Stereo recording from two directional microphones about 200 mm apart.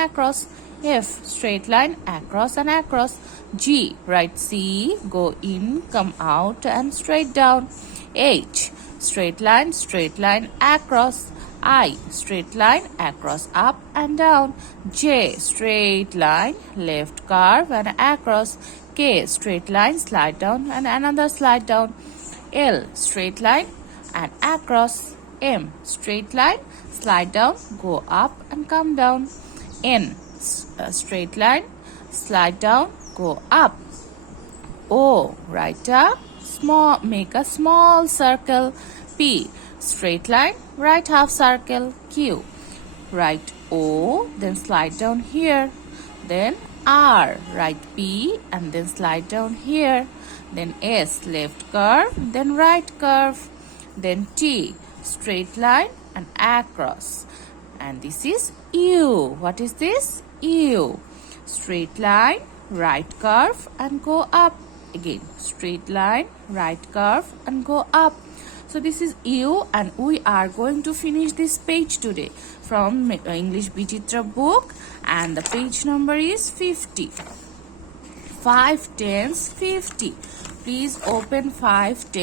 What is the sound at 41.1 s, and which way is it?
Speech, 50° right (ahead or behind).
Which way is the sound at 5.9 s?
45° right (ahead or behind).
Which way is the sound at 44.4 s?
50° right (ahead or behind).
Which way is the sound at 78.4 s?
55° right (ahead or behind).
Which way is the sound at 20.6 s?
50° right (ahead or behind).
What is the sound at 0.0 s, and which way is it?
A woman's voice, 45° right (ahead or behind).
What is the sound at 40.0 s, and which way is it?
A woman's voice, 50° right (ahead or behind).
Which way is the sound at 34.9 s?
50° right (ahead or behind).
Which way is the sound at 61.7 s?
50° right (ahead or behind).